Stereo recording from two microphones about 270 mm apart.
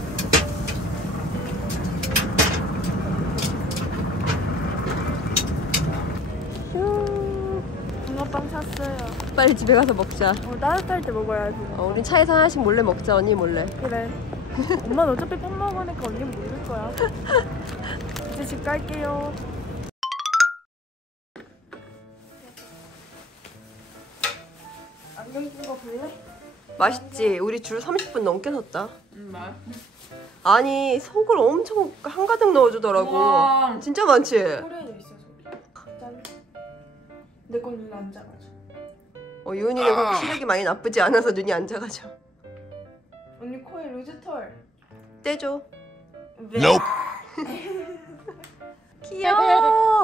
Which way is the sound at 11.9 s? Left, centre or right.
Centre.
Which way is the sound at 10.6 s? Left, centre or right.
Centre.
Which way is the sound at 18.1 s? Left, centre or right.
Centre.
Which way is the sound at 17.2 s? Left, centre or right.
Centre.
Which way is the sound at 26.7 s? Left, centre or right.
Centre.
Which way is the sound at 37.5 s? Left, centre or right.
Centre.